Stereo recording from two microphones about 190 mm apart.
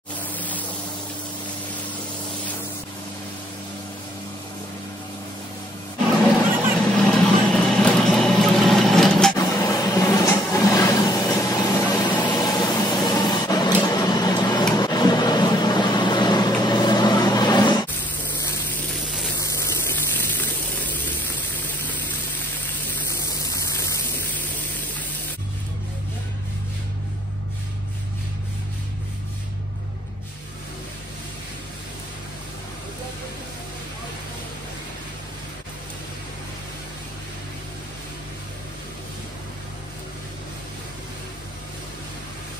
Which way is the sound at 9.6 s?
15° left (ahead or behind).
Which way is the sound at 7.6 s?
5° left (ahead or behind).